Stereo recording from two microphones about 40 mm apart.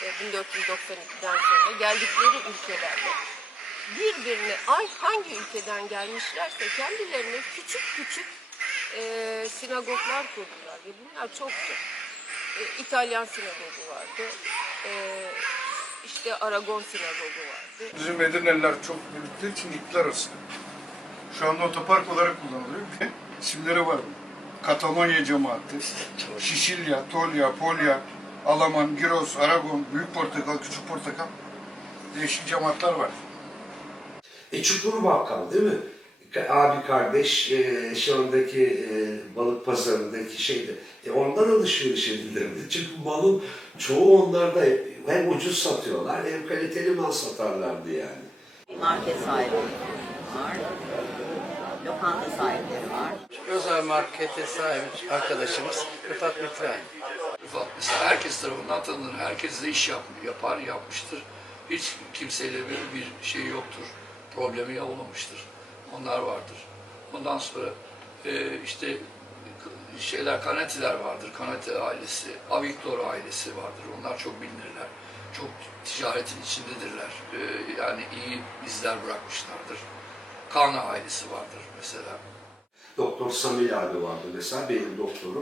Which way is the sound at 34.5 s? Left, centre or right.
Centre.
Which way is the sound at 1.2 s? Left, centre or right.
Right.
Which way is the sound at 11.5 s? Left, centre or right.
Centre.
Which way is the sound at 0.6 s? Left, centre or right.
Centre.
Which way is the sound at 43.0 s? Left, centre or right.
Centre.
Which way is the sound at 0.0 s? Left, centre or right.
Centre.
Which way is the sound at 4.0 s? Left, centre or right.
Centre.